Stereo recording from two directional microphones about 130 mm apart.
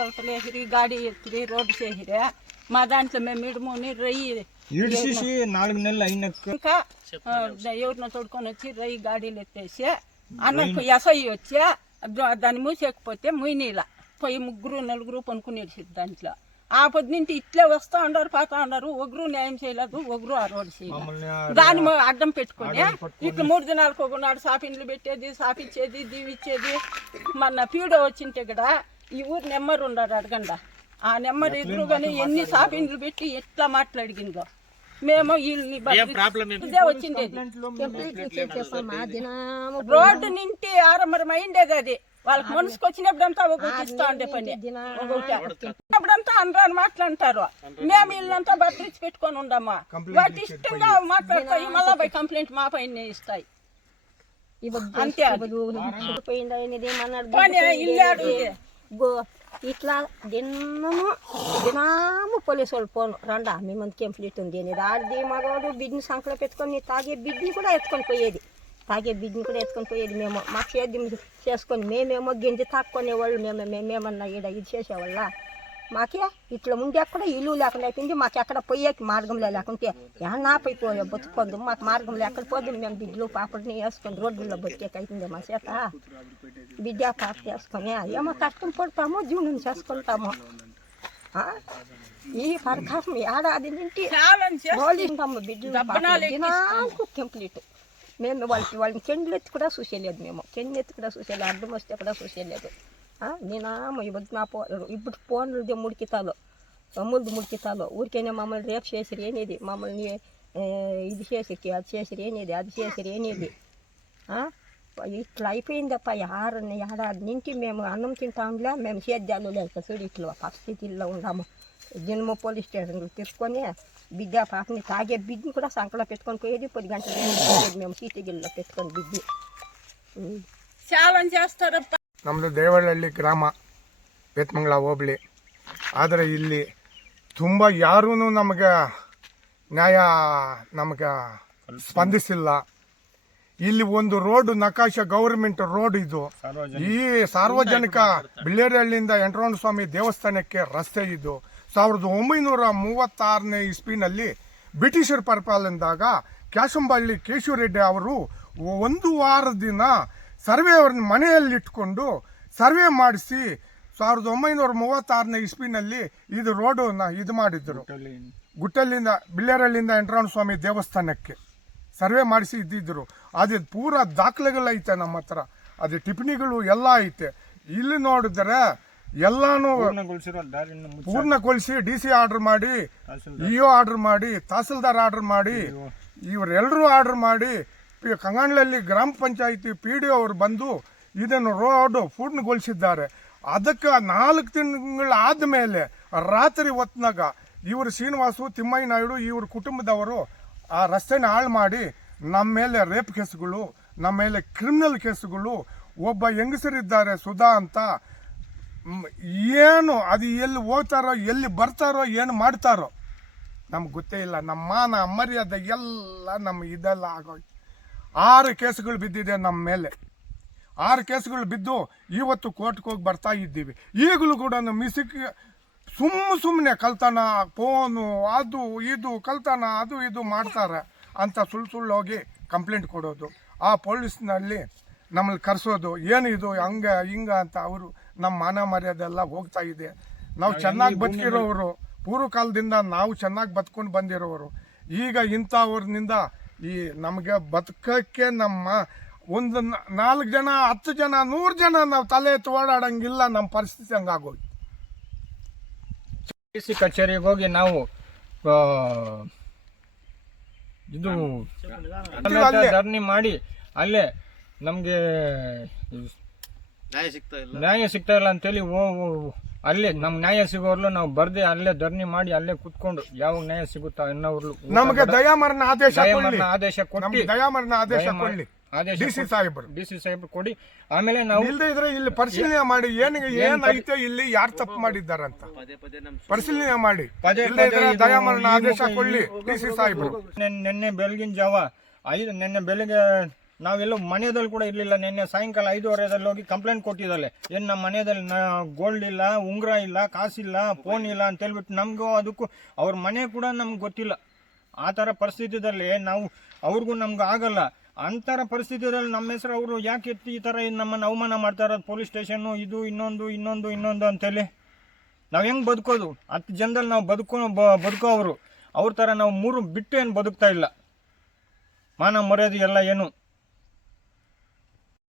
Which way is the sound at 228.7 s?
20° right (ahead or behind).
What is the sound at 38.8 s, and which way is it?
Speech, 10° left (ahead or behind).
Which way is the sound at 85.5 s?
25° right (ahead or behind).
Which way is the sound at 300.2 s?
65° right (ahead or behind).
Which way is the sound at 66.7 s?
40° right (ahead or behind).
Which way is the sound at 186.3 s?
20° right (ahead or behind).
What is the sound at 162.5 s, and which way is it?
Speech, 20° right (ahead or behind).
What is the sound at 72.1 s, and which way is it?
Speech, 25° right (ahead or behind).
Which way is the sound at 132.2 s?
35° right (ahead or behind).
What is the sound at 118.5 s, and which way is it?
Speech, 20° right (ahead or behind).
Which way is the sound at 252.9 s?
40° right (ahead or behind).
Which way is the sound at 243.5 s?
30° right (ahead or behind).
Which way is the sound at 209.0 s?
20° right (ahead or behind).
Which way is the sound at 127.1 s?
90° right.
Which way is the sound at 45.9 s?
55° right (ahead or behind).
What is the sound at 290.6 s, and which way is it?
A man's voice, 50° right (ahead or behind).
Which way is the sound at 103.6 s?
35° right (ahead or behind).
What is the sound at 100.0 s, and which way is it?
Speech, 40° right (ahead or behind).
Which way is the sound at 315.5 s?
25° right (ahead or behind).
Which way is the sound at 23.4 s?
50° right (ahead or behind).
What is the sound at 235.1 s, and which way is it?
Speech, 10° right (ahead or behind).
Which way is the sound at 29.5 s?
55° right (ahead or behind).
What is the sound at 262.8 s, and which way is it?
Speech, 45° right (ahead or behind).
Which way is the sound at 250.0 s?
Centre (ahead or behind).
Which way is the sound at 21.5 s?
45° right (ahead or behind).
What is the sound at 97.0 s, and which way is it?
Speech, 25° right (ahead or behind).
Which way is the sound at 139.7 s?
30° right (ahead or behind).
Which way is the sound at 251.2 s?
25° right (ahead or behind).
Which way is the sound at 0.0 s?
60° right (ahead or behind).